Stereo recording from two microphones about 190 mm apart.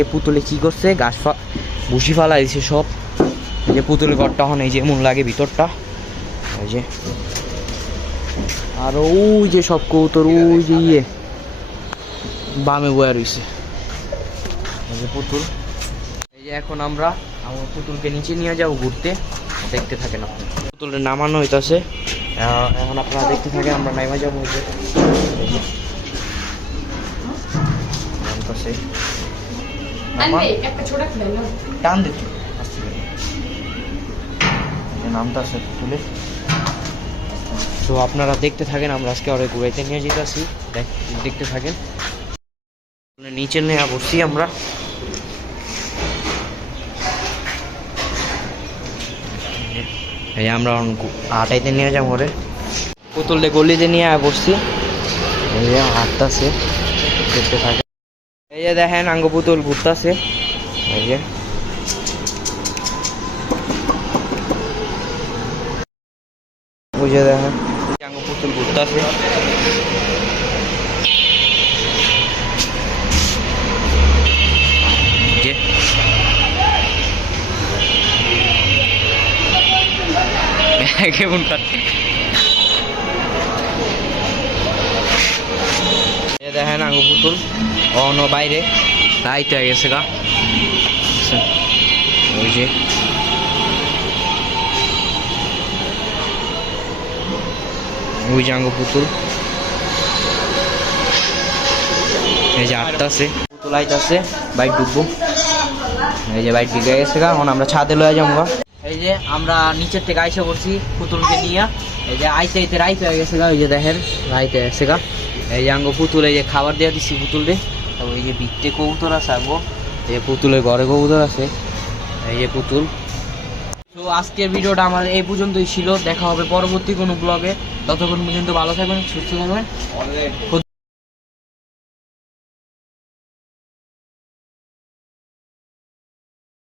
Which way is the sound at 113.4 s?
20° left (ahead or behind).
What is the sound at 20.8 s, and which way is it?
Speech, centre (ahead or behind).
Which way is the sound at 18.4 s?
5° left (ahead or behind).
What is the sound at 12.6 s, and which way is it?
Speech, 30° left (ahead or behind).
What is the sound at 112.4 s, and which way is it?
A woman's voice, 10° left (ahead or behind).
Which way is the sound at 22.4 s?
20° left (ahead or behind).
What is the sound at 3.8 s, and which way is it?
Speech, 15° left (ahead or behind).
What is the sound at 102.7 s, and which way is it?
A woman's voice, 5° left (ahead or behind).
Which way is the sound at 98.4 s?
5° left (ahead or behind).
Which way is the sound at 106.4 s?
Centre (ahead or behind).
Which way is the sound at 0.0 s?
5° left (ahead or behind).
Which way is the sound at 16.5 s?
5° left (ahead or behind).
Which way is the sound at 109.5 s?
5° left (ahead or behind).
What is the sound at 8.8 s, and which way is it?
Speech, 15° left (ahead or behind).